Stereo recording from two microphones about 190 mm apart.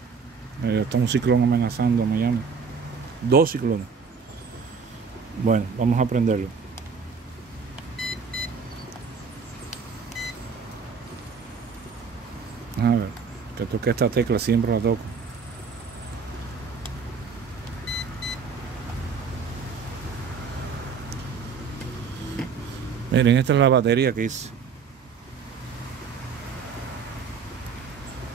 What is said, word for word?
Eh, está un ciclón amenazando a Miami. Dos ciclones. Bueno, vamos a prenderlo. A ver, que toque esta tecla, siempre la toco. Miren, esta es la batería que hice.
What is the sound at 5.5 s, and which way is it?
Speech, 40° right (ahead or behind).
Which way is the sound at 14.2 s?
55° right (ahead or behind).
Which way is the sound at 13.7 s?
55° right (ahead or behind).